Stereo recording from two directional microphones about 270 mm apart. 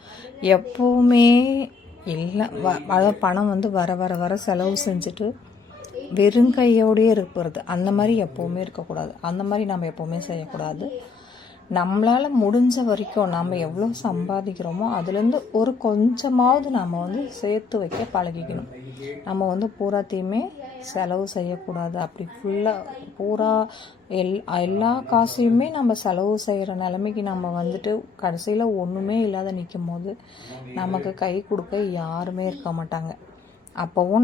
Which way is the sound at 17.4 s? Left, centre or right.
Centre.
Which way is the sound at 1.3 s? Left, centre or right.
Centre.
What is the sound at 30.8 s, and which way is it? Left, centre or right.
A woman's voice, centre.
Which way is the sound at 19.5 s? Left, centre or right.
Centre.